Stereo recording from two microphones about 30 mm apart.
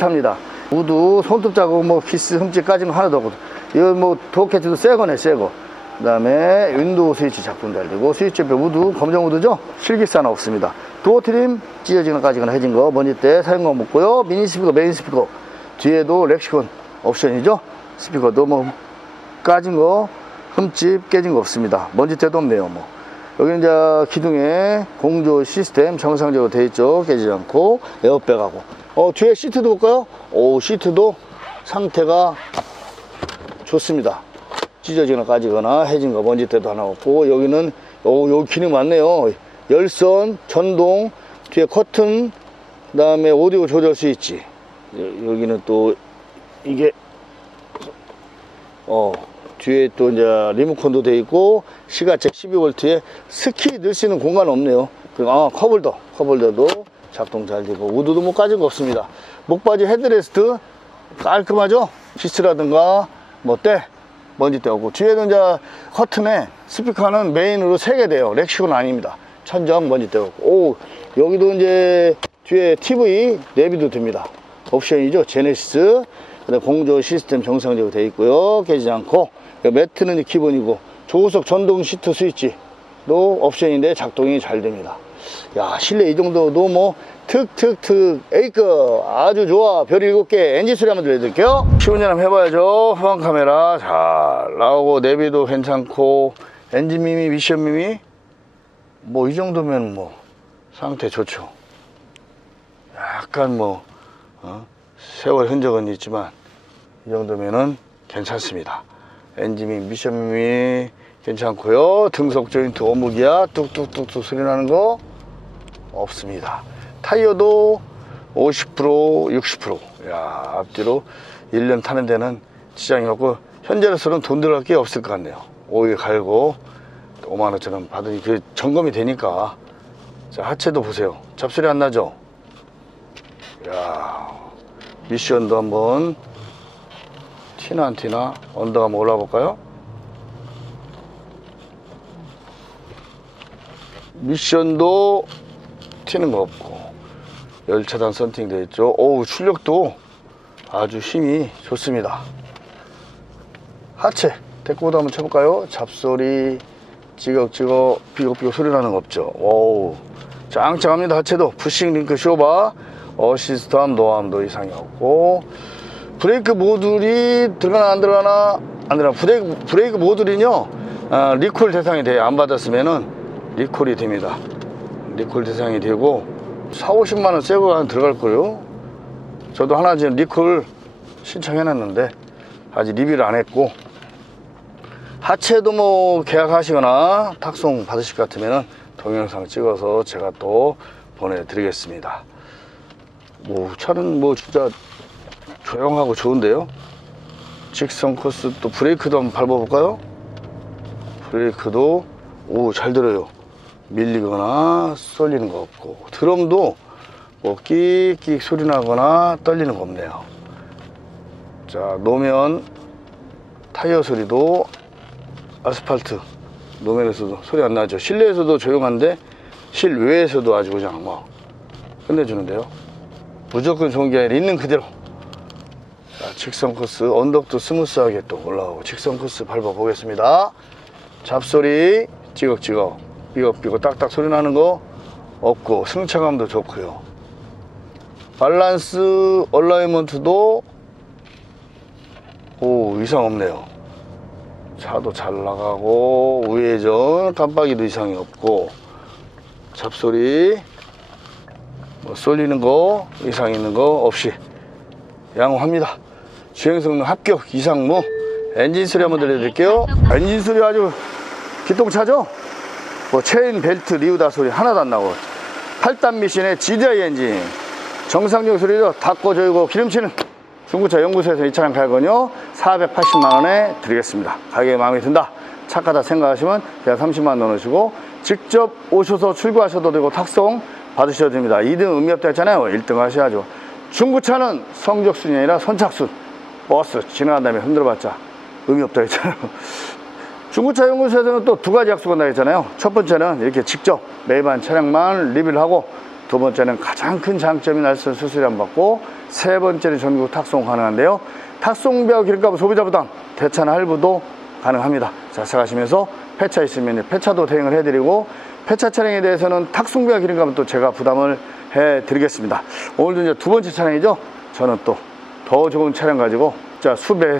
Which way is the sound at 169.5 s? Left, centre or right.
Centre.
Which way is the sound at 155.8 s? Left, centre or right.
Right.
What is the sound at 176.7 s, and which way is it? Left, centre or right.
Speech, centre.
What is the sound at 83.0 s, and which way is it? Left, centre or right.
Speech, right.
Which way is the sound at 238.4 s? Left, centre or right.
Centre.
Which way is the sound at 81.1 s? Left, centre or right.
Right.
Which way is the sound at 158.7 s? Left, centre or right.
Centre.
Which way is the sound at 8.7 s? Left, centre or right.
Right.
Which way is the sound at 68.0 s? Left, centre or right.
Right.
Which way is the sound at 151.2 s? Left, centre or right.
Right.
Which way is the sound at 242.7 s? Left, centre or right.
Centre.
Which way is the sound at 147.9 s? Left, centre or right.
Centre.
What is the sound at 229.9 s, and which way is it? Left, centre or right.
Speech, right.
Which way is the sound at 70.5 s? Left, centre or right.
Centre.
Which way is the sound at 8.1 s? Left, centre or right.
Right.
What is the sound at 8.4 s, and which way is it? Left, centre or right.
Speech, right.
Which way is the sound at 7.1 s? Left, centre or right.
Right.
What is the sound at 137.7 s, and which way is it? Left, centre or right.
Speech, centre.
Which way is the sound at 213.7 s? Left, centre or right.
Centre.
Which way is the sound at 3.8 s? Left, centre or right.
Right.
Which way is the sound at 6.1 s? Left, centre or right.
Right.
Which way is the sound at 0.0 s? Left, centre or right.
Right.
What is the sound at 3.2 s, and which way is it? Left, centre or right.
Speech, centre.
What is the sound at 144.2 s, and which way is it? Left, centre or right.
Speech, centre.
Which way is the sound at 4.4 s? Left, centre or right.
Right.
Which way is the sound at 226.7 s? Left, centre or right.
Centre.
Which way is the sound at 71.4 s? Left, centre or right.
Right.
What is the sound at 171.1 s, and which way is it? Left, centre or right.
Speech, centre.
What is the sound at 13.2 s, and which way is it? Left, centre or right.
Speech, right.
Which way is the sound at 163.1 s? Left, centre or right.
Right.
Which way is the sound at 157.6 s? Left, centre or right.
Centre.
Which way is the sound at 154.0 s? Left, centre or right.
Right.